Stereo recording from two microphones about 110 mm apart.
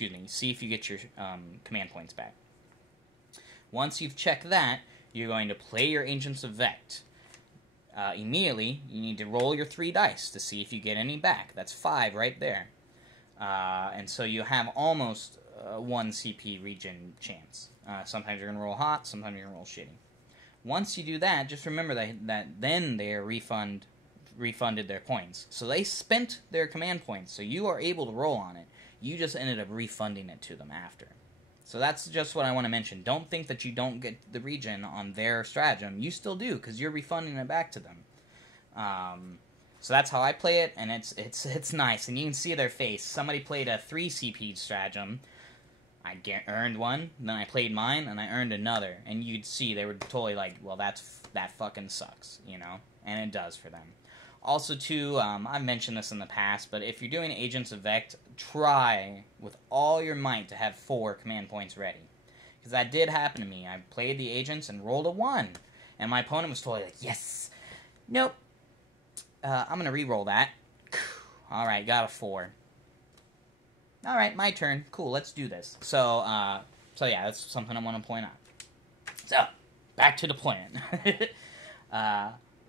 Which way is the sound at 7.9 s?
35° right (ahead or behind).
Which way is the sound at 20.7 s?
30° right (ahead or behind).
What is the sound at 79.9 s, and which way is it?
Speech, 45° right (ahead or behind).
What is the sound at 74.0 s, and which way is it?
Speech, 35° right (ahead or behind).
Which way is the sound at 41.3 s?
30° right (ahead or behind).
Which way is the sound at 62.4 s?
35° right (ahead or behind).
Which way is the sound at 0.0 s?
35° right (ahead or behind).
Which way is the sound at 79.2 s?
40° right (ahead or behind).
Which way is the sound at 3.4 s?
30° right (ahead or behind).